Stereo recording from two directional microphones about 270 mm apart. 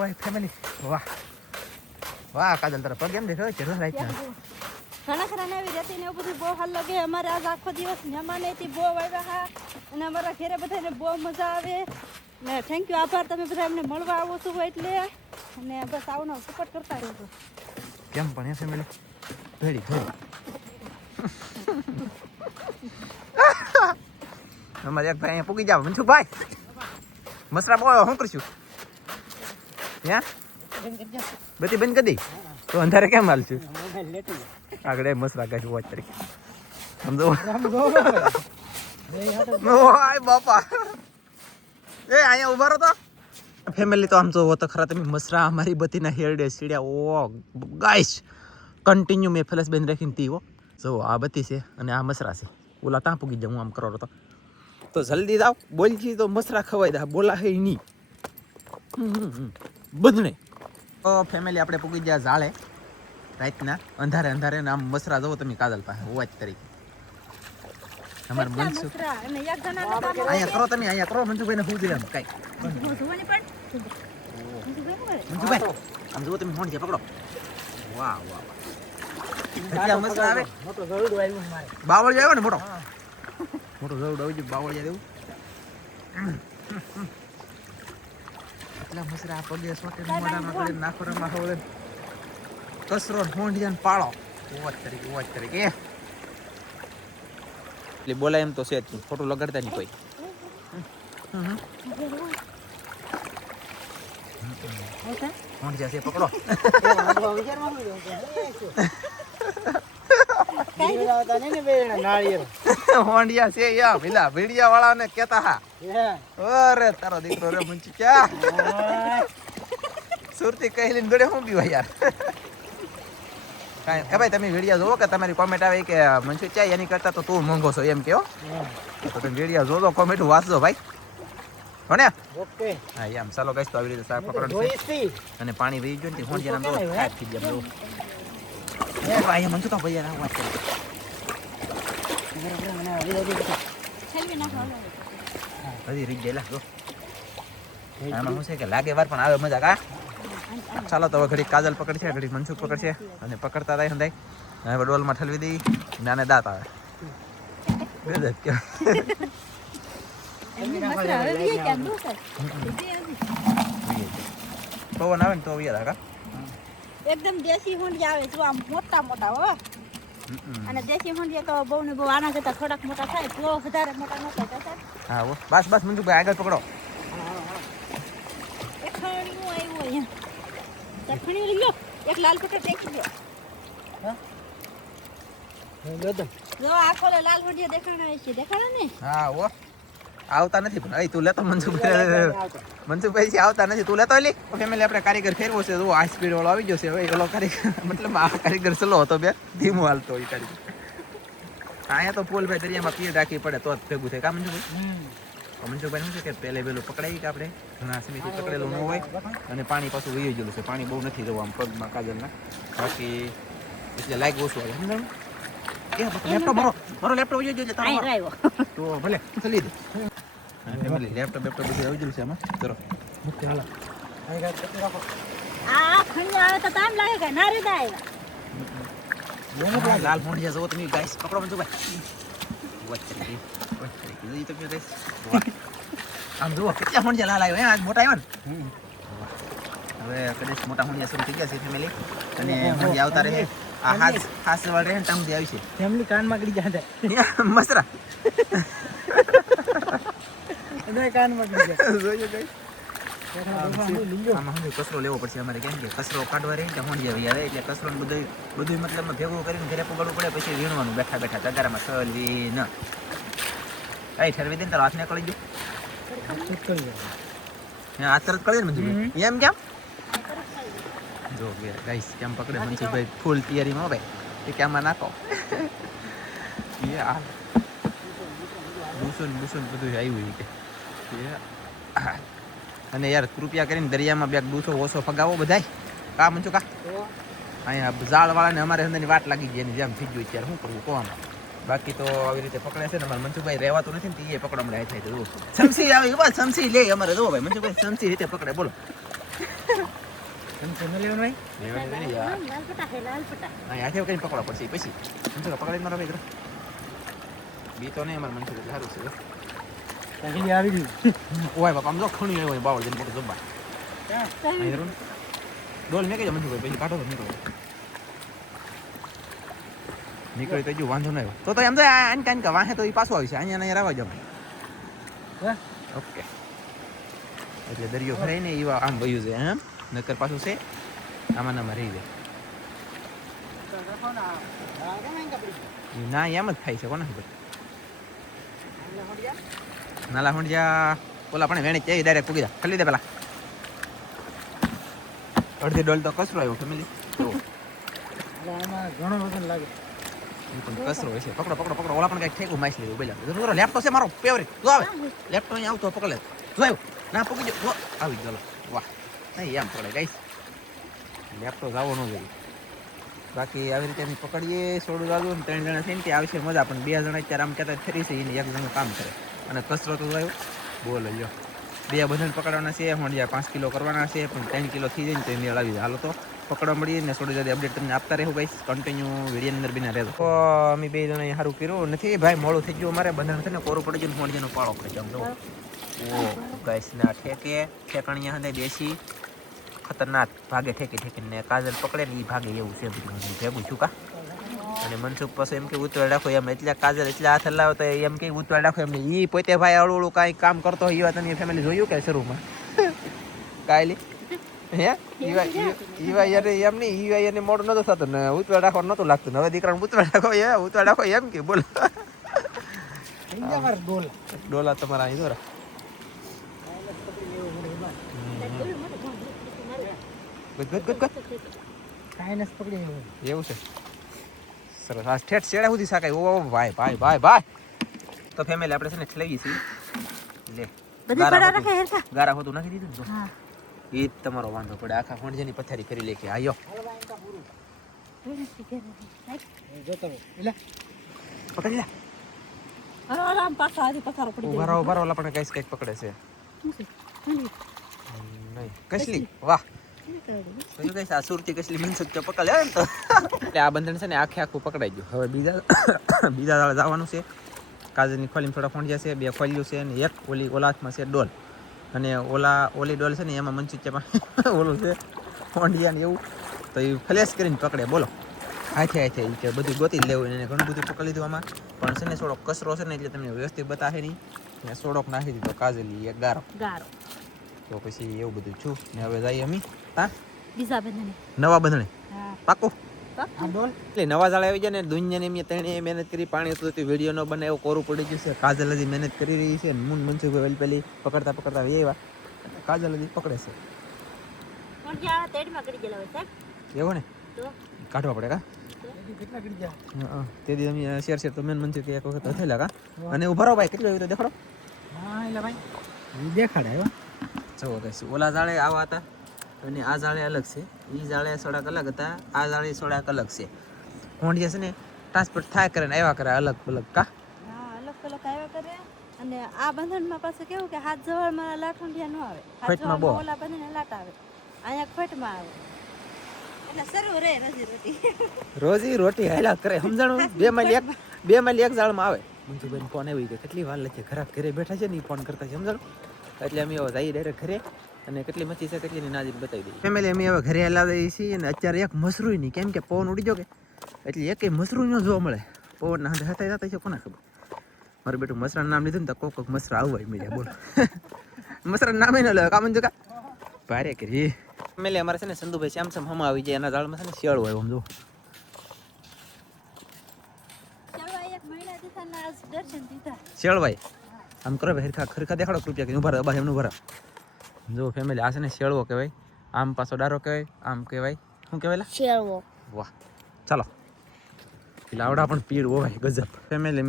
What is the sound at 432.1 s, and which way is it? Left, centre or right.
Speech, centre.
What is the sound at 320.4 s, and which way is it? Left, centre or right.
Speech, centre.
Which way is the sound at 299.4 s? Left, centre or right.
Centre.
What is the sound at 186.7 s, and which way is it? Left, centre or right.
Speech, left.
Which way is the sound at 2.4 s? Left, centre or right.
Centre.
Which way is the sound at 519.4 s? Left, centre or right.
Centre.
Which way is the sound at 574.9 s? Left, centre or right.
Centre.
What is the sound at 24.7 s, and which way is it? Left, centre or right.
Speech, centre.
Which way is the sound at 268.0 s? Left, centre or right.
Centre.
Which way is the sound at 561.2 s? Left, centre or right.
Centre.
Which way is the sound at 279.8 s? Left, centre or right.
Centre.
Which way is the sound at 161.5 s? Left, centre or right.
Centre.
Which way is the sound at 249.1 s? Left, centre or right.
Centre.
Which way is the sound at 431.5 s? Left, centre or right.
Centre.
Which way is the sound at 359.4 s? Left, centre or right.
Centre.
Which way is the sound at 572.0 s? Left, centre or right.
Right.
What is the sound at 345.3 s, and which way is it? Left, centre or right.
Speech, centre.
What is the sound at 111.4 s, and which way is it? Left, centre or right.
Speech, centre.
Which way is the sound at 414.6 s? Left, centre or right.
Left.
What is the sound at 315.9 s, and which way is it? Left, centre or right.
Speech, centre.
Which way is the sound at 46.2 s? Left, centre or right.
Centre.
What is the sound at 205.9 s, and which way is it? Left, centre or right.
Speech, centre.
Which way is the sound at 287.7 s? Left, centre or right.
Centre.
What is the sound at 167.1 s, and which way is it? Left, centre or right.
Speech, left.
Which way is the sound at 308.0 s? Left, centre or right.
Centre.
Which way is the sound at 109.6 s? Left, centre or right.
Centre.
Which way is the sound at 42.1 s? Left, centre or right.
Centre.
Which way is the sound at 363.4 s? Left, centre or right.
Centre.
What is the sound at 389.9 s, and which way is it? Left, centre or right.
Speech, centre.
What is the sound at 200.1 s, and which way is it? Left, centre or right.
Speech, centre.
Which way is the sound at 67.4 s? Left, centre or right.
Centre.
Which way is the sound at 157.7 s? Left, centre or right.
Centre.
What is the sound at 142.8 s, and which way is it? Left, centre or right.
Speech, centre.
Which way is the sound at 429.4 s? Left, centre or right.
Centre.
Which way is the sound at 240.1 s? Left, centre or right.
Centre.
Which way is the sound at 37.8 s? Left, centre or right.
Centre.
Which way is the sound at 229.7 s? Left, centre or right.
Centre.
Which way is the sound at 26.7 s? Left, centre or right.
Centre.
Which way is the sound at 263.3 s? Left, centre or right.
Centre.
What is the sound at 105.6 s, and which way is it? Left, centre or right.
Speech, centre.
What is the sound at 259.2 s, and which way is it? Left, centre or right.
Speech, centre.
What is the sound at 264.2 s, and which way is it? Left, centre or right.
Speech, centre.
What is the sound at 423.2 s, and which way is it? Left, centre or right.
Speech, centre.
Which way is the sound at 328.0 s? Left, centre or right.
Centre.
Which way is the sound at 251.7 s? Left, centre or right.
Centre.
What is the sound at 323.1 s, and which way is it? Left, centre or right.
Speech, centre.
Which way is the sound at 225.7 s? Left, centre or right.
Centre.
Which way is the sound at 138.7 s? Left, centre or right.
Centre.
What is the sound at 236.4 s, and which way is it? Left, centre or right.
Speech, centre.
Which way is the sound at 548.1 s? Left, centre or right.
Centre.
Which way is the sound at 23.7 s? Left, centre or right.
Centre.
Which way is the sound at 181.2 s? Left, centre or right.
Left.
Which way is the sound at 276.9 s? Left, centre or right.
Centre.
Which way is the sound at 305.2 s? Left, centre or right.
Centre.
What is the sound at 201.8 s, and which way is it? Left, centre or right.
Speech, centre.